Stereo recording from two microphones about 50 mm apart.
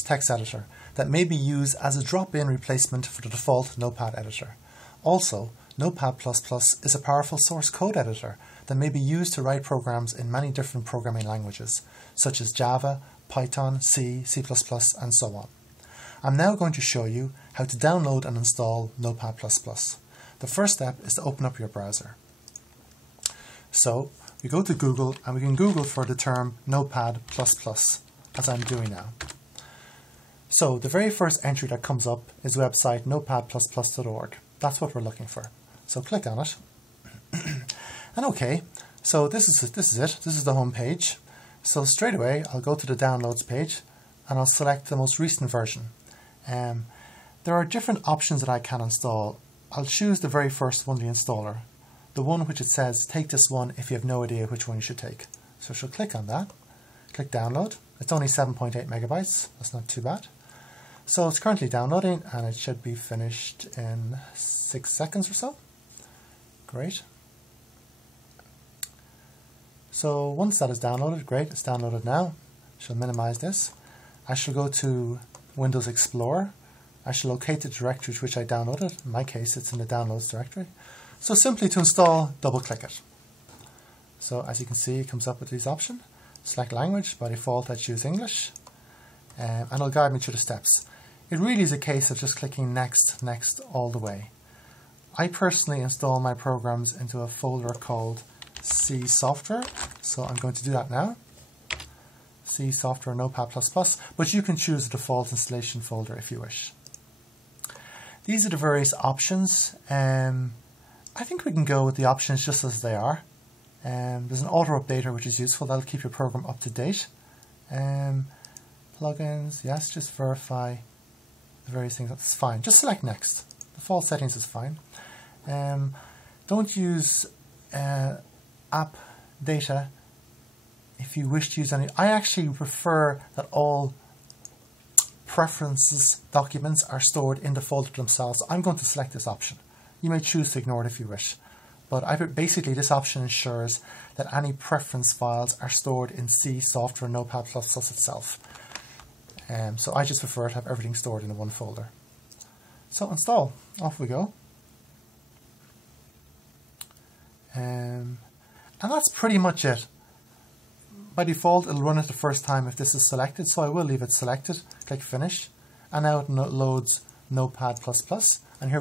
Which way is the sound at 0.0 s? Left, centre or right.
Centre.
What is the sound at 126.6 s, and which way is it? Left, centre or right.
Speech, left.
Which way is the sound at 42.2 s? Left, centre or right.
Left.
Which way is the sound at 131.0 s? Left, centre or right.
Left.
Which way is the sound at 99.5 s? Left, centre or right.
Left.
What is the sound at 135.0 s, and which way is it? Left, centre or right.
Speech, left.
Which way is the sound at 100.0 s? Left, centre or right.
Centre.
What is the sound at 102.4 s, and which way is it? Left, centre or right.
Speech, left.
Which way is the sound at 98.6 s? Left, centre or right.
Centre.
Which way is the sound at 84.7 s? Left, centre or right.
Left.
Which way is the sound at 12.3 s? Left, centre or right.
Left.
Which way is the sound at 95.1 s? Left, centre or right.
Left.